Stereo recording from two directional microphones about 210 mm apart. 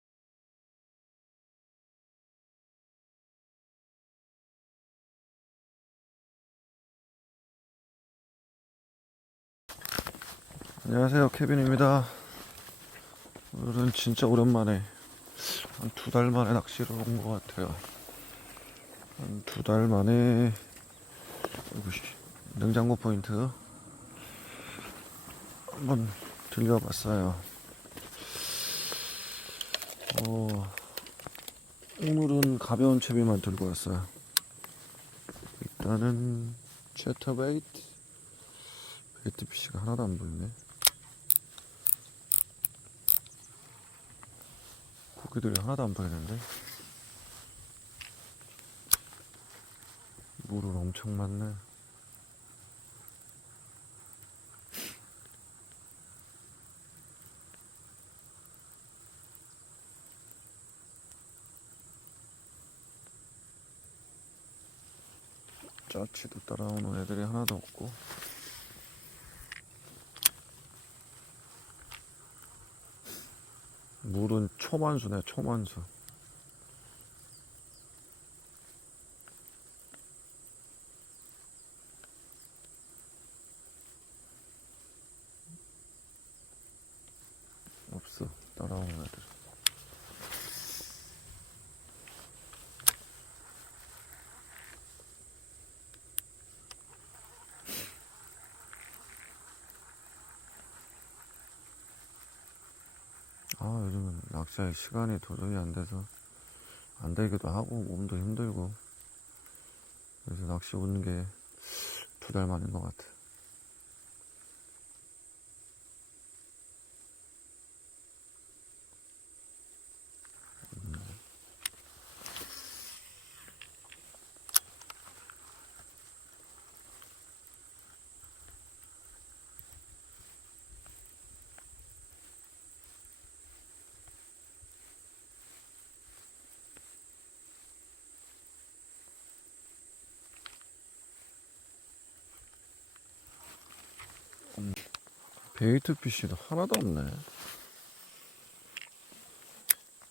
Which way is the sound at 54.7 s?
Centre (ahead or behind).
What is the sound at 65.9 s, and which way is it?
Speech, 15° left (ahead or behind).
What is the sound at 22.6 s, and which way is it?
Speech, centre (ahead or behind).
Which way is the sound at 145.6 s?
10° left (ahead or behind).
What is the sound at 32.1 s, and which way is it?
Speech, centre (ahead or behind).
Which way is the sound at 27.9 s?
Centre (ahead or behind).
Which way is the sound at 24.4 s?
Centre (ahead or behind).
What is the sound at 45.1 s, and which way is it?
Speech, 5° left (ahead or behind).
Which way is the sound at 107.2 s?
10° left (ahead or behind).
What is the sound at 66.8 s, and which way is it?
Speech, centre (ahead or behind).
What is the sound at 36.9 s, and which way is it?
Speech, 20° left (ahead or behind).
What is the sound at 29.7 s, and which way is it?
Typing, 30° right (ahead or behind).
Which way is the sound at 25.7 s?
5° left (ahead or behind).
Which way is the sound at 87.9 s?
15° left (ahead or behind).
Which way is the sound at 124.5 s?
15° right (ahead or behind).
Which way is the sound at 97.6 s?
5° left (ahead or behind).